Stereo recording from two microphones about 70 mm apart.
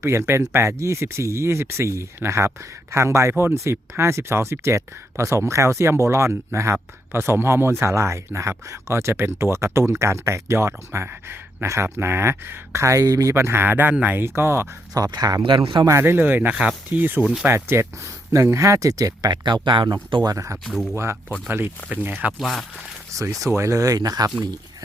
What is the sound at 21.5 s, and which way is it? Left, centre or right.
Speech, right.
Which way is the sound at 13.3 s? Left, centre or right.
Right.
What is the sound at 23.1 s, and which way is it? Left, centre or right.
Speech, right.